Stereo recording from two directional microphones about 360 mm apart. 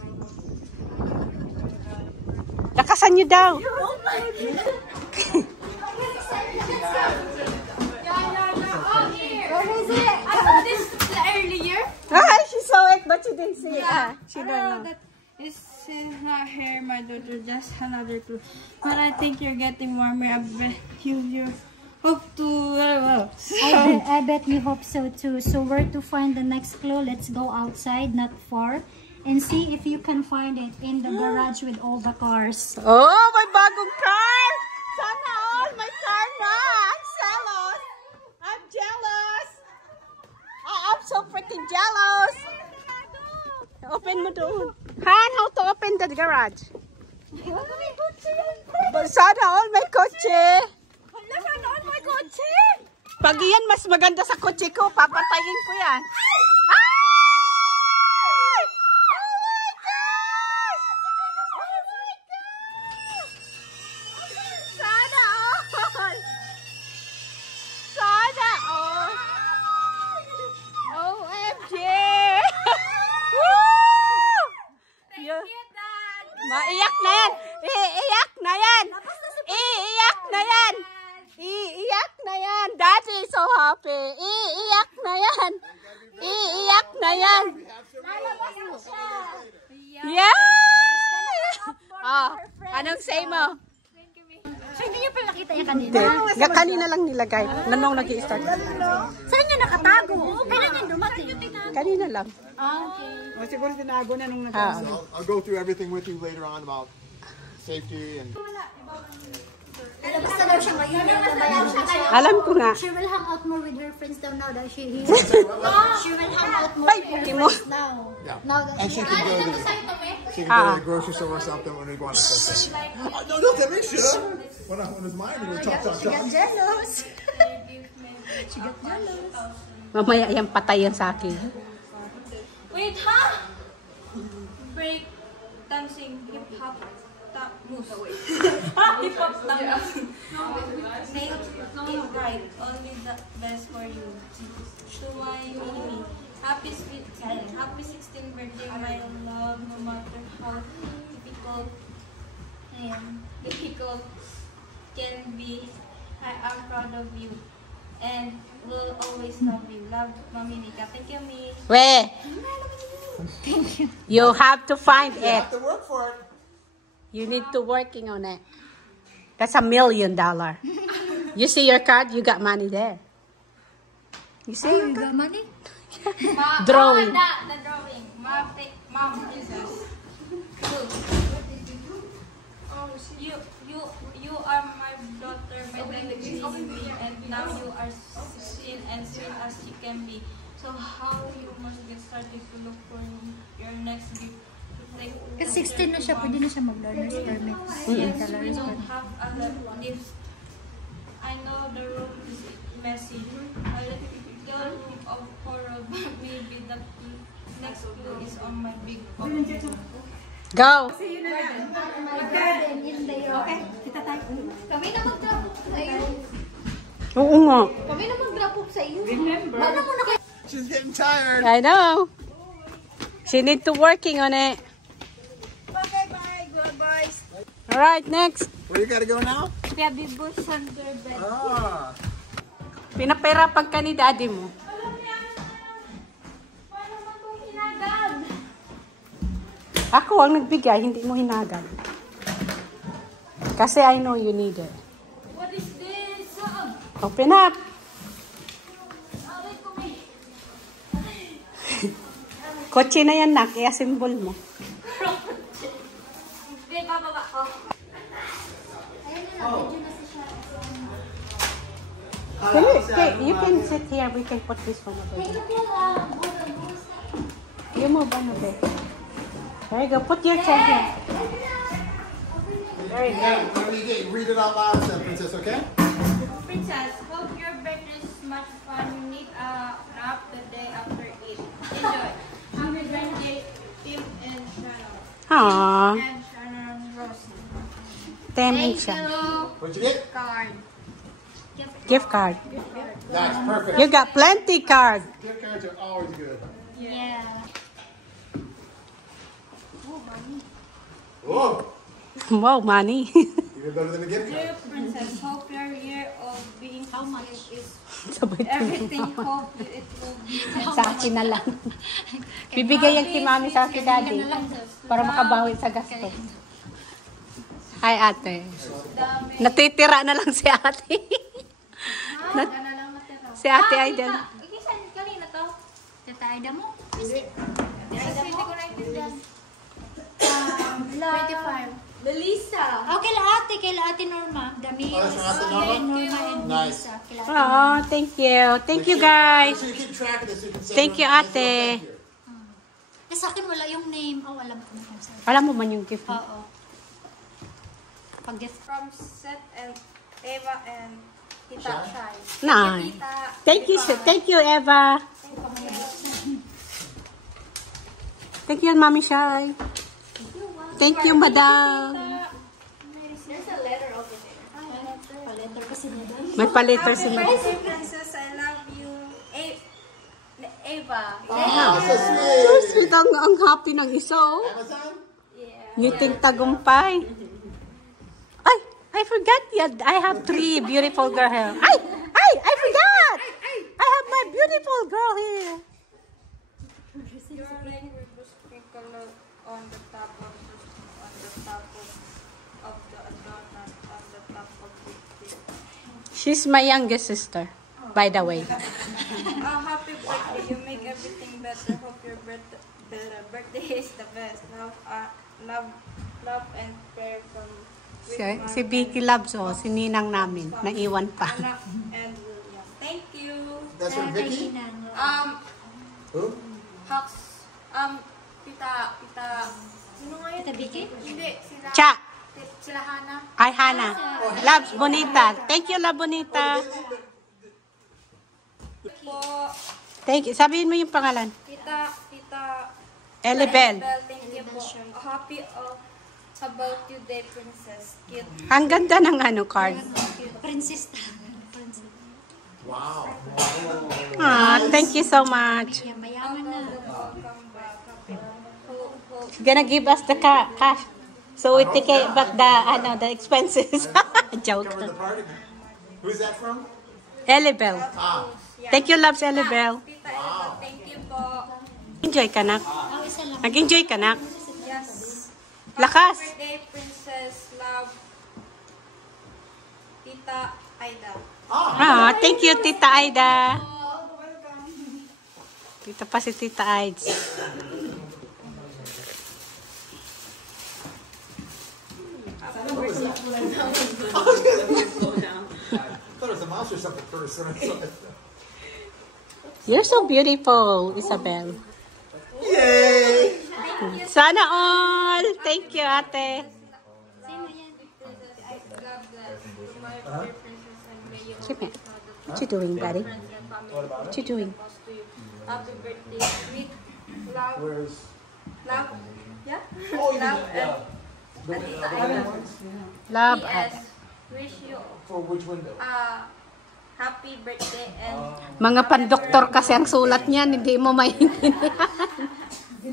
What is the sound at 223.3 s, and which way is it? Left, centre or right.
A woman's voice, centre.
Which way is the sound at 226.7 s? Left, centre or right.
Left.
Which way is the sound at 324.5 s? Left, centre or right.
Right.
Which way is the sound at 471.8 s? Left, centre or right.
Centre.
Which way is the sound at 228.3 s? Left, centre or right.
Centre.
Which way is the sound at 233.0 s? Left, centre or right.
Centre.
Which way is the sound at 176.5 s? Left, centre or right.
Centre.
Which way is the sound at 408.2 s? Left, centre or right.
Centre.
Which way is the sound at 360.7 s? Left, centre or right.
Centre.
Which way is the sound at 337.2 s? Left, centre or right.
Centre.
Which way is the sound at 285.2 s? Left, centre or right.
Centre.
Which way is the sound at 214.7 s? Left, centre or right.
Centre.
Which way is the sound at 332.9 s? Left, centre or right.
Centre.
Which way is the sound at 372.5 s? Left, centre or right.
Centre.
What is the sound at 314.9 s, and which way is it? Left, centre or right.
A woman's voice, centre.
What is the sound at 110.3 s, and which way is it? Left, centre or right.
A woman's voice, centre.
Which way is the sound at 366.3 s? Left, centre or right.
Centre.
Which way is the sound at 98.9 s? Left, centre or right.
Right.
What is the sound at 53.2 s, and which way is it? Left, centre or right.
A woman's voice, centre.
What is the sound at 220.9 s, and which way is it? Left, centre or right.
Speech, right.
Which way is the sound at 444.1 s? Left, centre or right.
Centre.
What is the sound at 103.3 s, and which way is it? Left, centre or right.
Speech, right.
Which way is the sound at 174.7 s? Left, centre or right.
Left.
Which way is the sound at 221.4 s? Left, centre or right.
Centre.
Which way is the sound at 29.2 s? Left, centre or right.
Right.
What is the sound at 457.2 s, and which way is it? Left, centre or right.
A woman's voice, centre.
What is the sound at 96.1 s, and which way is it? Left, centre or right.
Speech, centre.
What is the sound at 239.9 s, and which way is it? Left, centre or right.
A woman's voice, centre.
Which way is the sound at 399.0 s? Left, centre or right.
Centre.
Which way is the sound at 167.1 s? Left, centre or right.
Centre.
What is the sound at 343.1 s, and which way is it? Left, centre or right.
A woman's voice, centre.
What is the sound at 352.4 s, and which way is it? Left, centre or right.
Speech, centre.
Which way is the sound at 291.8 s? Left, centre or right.
Centre.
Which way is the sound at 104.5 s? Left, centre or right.
Centre.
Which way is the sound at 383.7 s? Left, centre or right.
Centre.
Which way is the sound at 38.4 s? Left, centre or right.
Centre.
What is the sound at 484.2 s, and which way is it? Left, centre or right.
Speech, centre.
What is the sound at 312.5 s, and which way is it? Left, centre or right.
A woman's voice, centre.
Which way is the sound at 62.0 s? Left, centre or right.
Centre.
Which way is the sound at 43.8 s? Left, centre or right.
Centre.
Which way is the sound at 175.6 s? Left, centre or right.
Centre.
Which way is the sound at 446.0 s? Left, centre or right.
Centre.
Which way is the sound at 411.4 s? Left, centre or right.
Centre.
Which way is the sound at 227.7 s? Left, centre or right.
Centre.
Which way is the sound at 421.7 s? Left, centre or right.
Centre.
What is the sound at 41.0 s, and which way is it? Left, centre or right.
Speech, centre.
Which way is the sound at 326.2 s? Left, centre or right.
Left.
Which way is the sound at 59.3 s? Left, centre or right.
Centre.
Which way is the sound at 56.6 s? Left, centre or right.
Centre.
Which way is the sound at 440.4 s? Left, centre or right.
Centre.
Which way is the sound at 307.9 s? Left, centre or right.
Centre.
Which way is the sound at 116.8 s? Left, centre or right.
Centre.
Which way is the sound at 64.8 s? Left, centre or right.
Centre.